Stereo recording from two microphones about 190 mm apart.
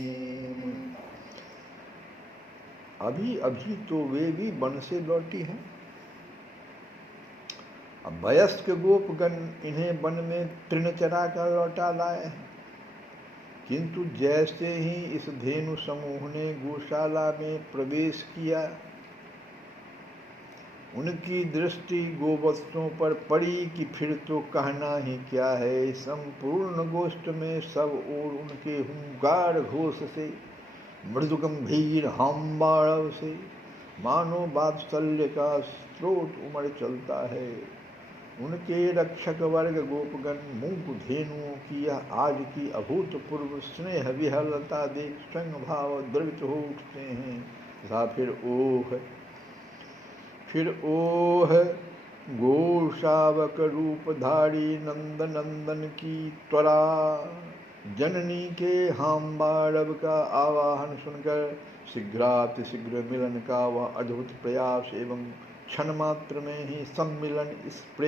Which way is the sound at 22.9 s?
15° right (ahead or behind).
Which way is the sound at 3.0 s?
15° right (ahead or behind).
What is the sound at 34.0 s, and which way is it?
A man's voice, 15° right (ahead or behind).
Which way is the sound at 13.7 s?
15° right (ahead or behind).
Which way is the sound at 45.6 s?
15° right (ahead or behind).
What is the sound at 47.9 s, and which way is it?
A man's voice, 15° right (ahead or behind).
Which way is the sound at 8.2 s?
15° right (ahead or behind).